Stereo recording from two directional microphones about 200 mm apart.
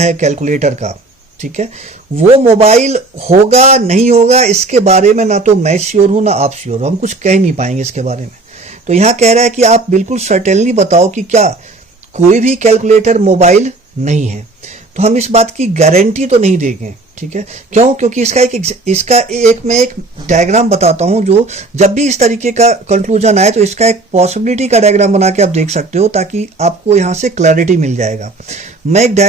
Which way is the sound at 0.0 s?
35° right (ahead or behind).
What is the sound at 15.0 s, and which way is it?
Speech, 30° right (ahead or behind).